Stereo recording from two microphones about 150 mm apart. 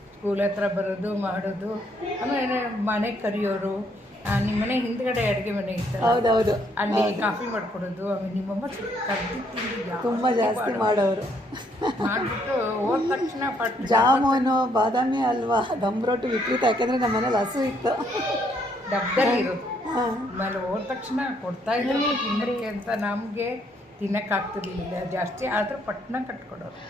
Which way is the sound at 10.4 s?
10° right (ahead or behind).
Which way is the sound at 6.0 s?
25° right (ahead or behind).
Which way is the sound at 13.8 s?
30° right (ahead or behind).